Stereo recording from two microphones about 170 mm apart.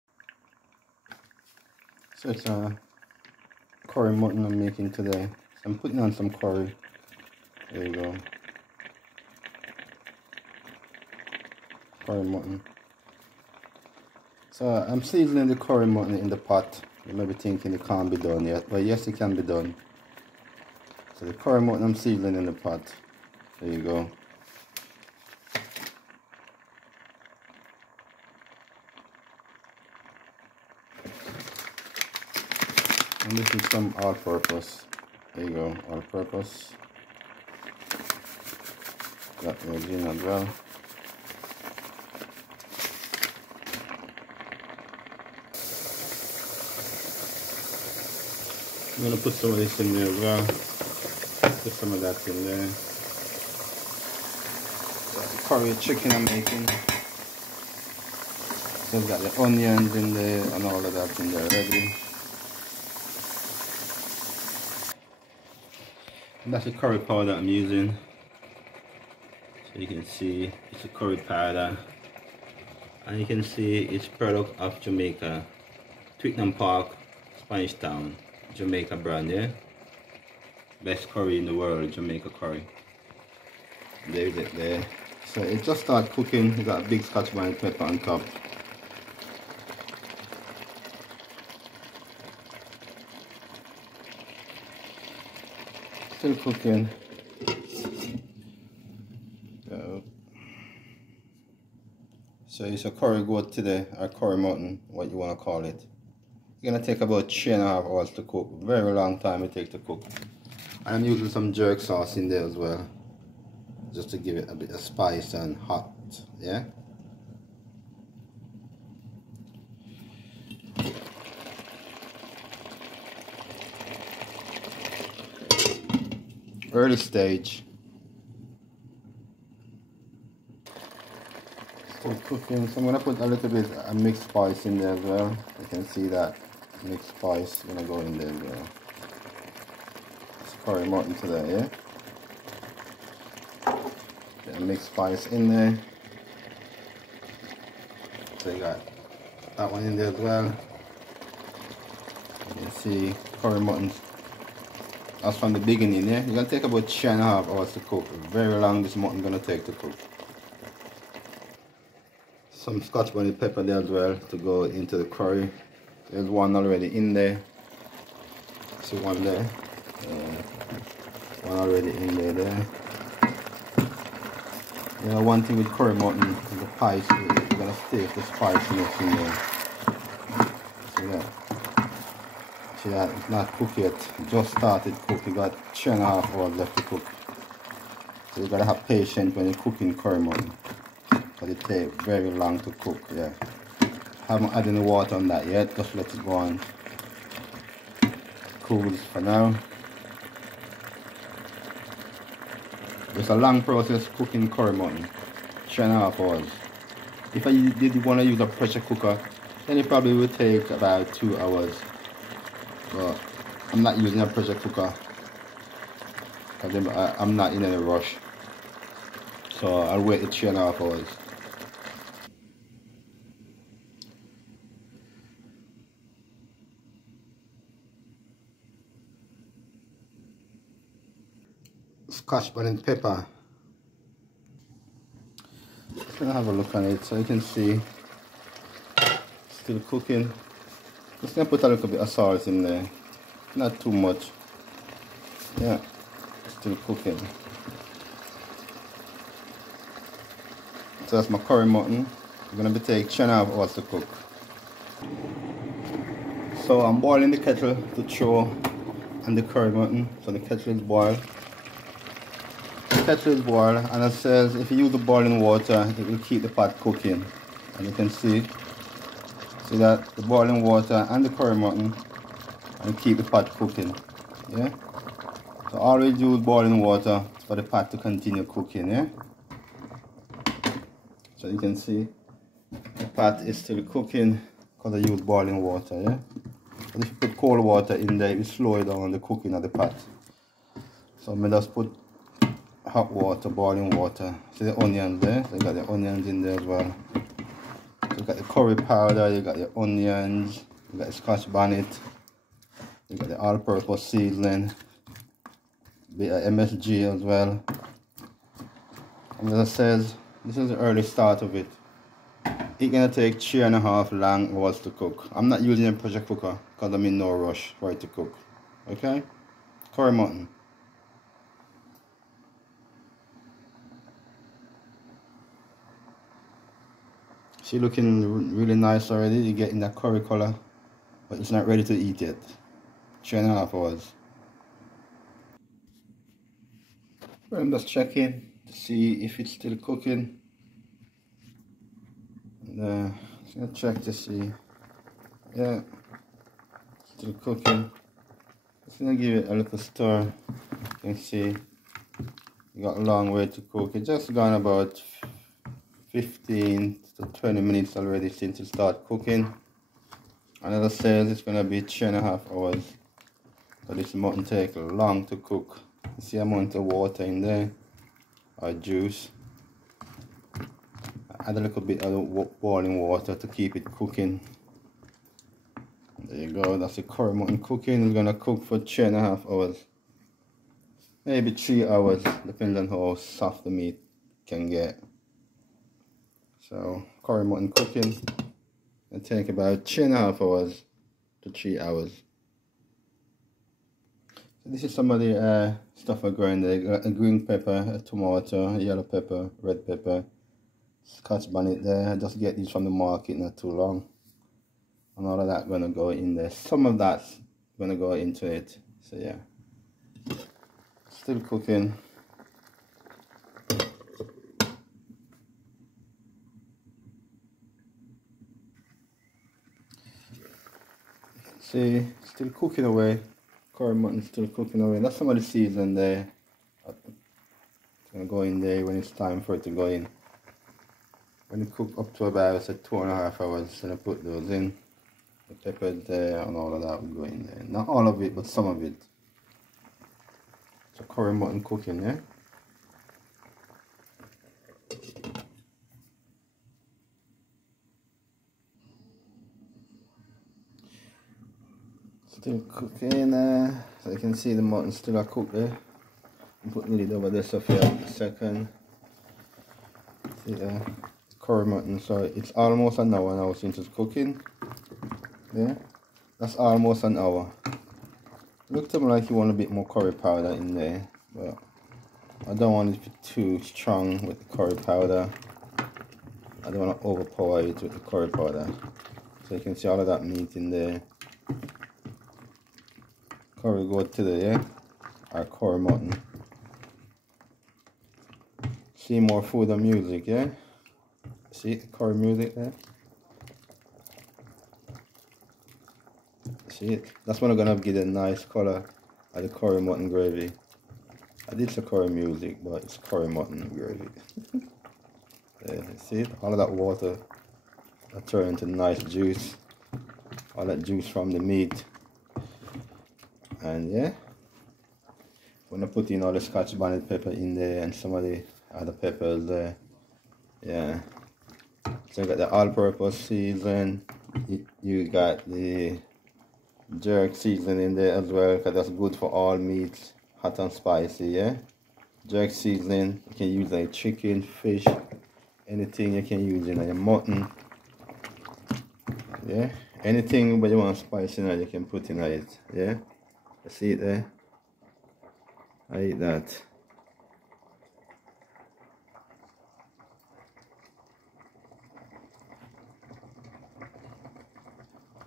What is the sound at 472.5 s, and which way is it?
Speech, centre (ahead or behind).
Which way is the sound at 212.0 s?
5° right (ahead or behind).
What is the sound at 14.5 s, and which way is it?
Speech, centre (ahead or behind).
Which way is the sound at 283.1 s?
5° left (ahead or behind).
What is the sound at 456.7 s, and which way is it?
Speech, 10° left (ahead or behind).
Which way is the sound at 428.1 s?
Centre (ahead or behind).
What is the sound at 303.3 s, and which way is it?
Speech, centre (ahead or behind).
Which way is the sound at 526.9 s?
Centre (ahead or behind).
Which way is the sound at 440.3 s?
5° right (ahead or behind).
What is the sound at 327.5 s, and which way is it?
Speech, centre (ahead or behind).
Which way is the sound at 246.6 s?
5° right (ahead or behind).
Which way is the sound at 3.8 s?
Centre (ahead or behind).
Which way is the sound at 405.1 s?
Centre (ahead or behind).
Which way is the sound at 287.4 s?
Centre (ahead or behind).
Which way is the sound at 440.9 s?
Centre (ahead or behind).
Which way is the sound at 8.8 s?
10° right (ahead or behind).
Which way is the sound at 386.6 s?
5° right (ahead or behind).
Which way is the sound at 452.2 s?
5° right (ahead or behind).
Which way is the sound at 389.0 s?
Centre (ahead or behind).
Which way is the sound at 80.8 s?
Centre (ahead or behind).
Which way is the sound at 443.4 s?
5° right (ahead or behind).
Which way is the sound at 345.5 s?
Centre (ahead or behind).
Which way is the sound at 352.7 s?
Centre (ahead or behind).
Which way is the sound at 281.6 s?
15° left (ahead or behind).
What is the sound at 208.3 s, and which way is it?
Speech, 5° right (ahead or behind).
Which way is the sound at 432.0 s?
Centre (ahead or behind).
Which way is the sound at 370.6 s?
Centre (ahead or behind).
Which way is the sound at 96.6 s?
5° right (ahead or behind).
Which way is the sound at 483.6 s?
Centre (ahead or behind).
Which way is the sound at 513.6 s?
Centre (ahead or behind).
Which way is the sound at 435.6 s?
Centre (ahead or behind).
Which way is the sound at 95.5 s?
15° right (ahead or behind).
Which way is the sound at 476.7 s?
Centre (ahead or behind).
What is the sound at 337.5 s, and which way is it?
Speech, 10° right (ahead or behind).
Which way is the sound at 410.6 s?
Centre (ahead or behind).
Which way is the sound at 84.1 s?
5° right (ahead or behind).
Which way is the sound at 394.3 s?
Centre (ahead or behind).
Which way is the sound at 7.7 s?
5° right (ahead or behind).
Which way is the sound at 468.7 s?
Centre (ahead or behind).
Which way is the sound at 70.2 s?
5° right (ahead or behind).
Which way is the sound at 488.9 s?
Centre (ahead or behind).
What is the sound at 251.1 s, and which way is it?
Speech, centre (ahead or behind).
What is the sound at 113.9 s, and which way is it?
Speech, 5° right (ahead or behind).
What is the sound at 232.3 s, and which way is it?
Speech, 5° right (ahead or behind).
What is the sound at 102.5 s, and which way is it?
Speech, centre (ahead or behind).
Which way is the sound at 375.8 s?
Centre (ahead or behind).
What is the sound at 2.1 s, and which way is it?
Speech, centre (ahead or behind).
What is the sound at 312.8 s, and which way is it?
Speech, centre (ahead or behind).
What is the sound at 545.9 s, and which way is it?
Speech, 10° right (ahead or behind).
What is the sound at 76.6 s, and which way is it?
Speech, centre (ahead or behind).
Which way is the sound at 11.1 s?
5° right (ahead or behind).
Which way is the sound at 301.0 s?
Centre (ahead or behind).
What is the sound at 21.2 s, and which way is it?
Speech, centre (ahead or behind).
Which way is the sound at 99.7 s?
5° right (ahead or behind).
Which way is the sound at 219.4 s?
5° right (ahead or behind).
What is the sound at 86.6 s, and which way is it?
Speech, 15° left (ahead or behind).